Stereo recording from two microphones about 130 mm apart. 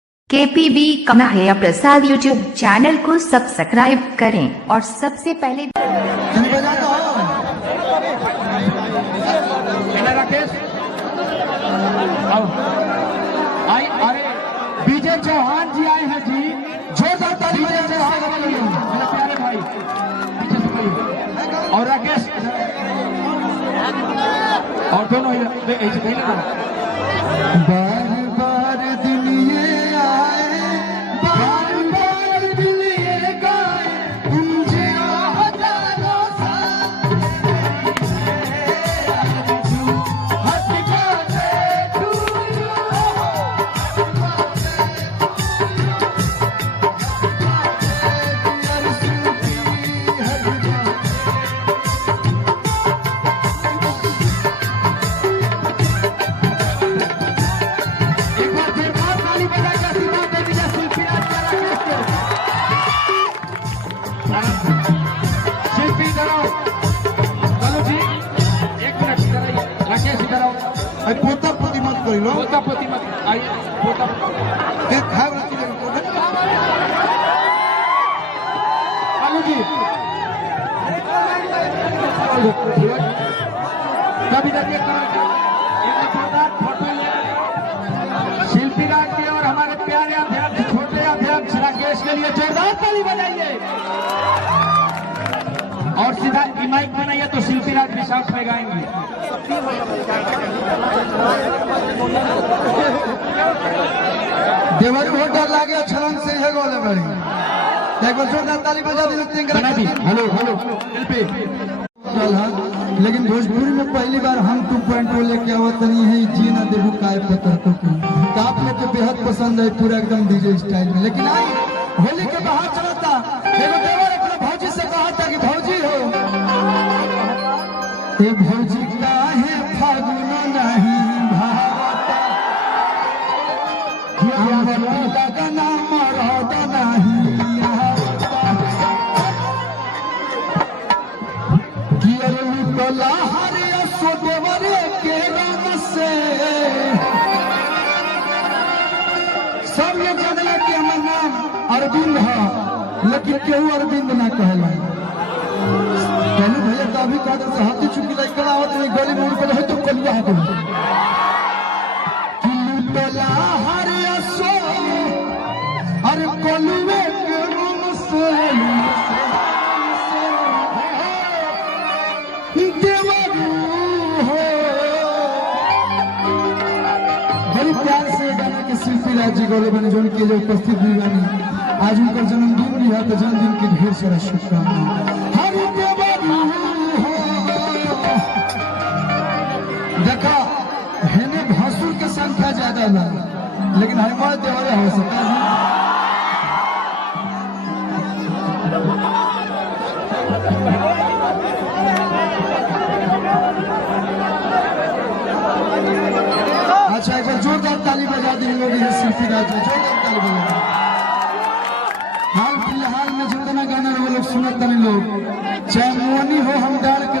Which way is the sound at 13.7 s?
30° right (ahead or behind).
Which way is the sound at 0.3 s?
Centre (ahead or behind).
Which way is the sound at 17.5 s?
25° right (ahead or behind).